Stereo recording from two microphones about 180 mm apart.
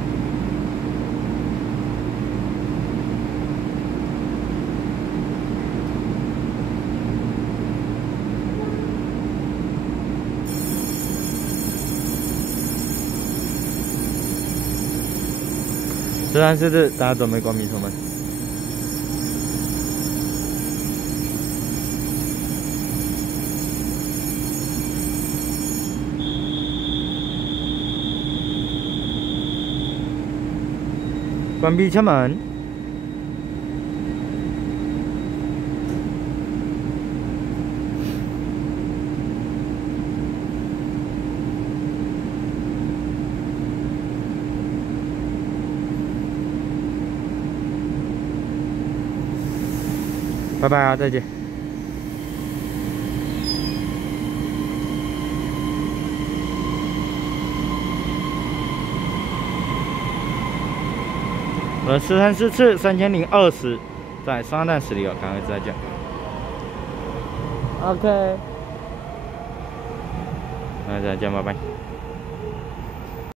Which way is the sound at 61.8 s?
Centre (ahead or behind).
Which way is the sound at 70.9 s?
5° left (ahead or behind).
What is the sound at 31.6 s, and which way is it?
Speech, 15° right (ahead or behind).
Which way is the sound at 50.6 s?
15° right (ahead or behind).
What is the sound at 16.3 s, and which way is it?
A man's voice, 10° right (ahead or behind).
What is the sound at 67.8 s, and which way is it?
Speech, 20° right (ahead or behind).